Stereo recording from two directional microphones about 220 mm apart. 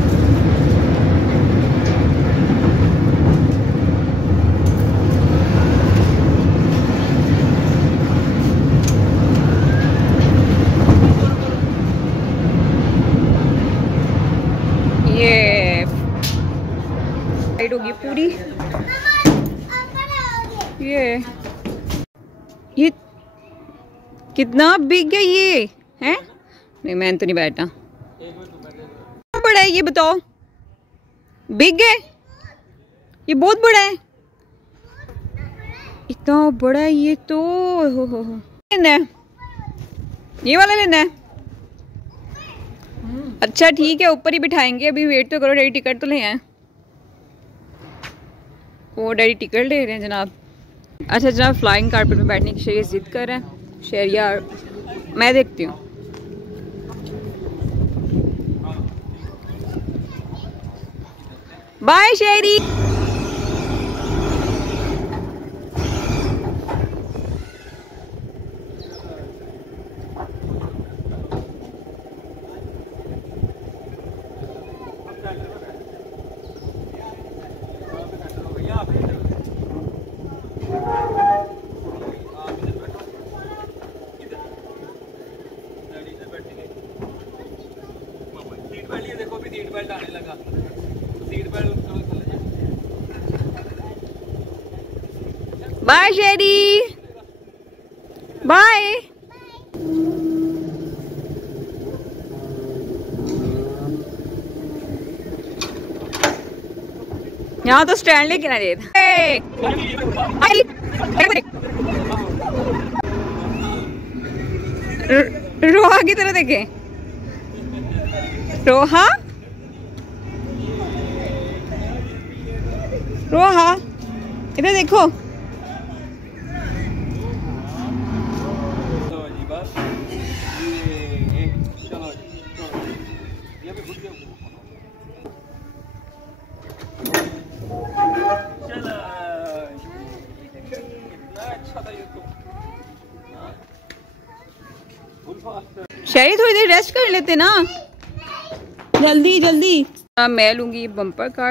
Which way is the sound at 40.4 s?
Centre (ahead or behind).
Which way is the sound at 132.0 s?
55° right (ahead or behind).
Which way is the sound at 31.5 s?
Centre (ahead or behind).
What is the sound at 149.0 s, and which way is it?
Speech, 30° right (ahead or behind).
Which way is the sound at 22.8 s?
Centre (ahead or behind).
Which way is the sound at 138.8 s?
5° right (ahead or behind).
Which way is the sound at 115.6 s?
Centre (ahead or behind).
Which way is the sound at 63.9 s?
Centre (ahead or behind).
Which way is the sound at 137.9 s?
10° left (ahead or behind).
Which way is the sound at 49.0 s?
Centre (ahead or behind).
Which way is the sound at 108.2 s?
Centre (ahead or behind).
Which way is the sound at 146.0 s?
10° right (ahead or behind).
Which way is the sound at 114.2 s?
50° right (ahead or behind).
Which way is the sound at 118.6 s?
5° left (ahead or behind).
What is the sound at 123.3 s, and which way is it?
A man's voice, centre (ahead or behind).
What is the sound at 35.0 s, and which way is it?
Children playing, centre (ahead or behind).